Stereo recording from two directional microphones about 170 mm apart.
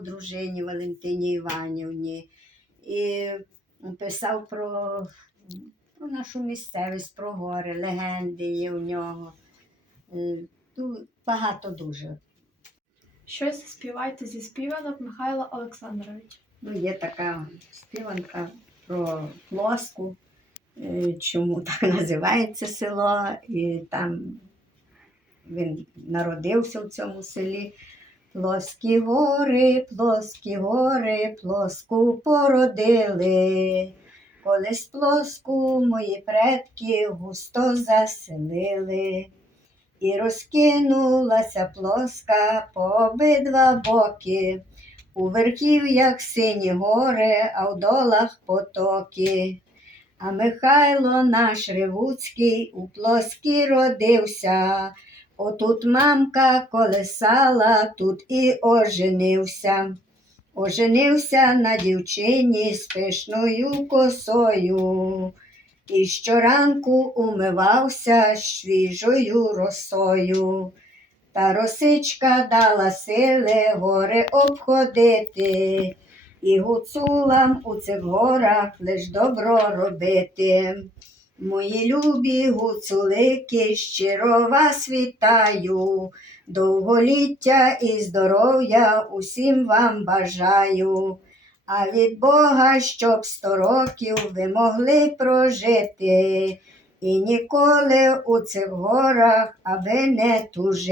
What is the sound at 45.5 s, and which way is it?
Speech, 20° right (ahead or behind).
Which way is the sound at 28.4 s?
20° right (ahead or behind).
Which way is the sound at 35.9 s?
20° right (ahead or behind).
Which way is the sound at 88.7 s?
20° right (ahead or behind).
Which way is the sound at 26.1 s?
15° right (ahead or behind).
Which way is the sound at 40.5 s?
20° right (ahead or behind).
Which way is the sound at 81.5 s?
20° right (ahead or behind).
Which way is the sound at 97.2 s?
20° right (ahead or behind).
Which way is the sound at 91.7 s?
20° right (ahead or behind).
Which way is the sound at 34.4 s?
20° right (ahead or behind).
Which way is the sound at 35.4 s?
10° right (ahead or behind).